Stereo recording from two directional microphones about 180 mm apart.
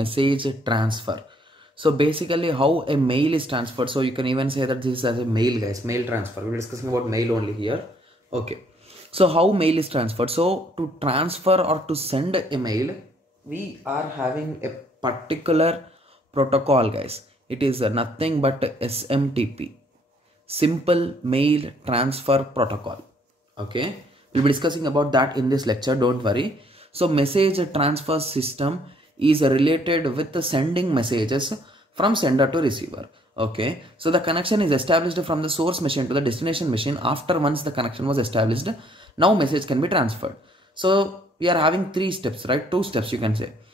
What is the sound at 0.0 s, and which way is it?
A man's voice, 30° right (ahead or behind).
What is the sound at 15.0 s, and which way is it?
Speech, 30° right (ahead or behind).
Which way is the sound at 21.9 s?
35° right (ahead or behind).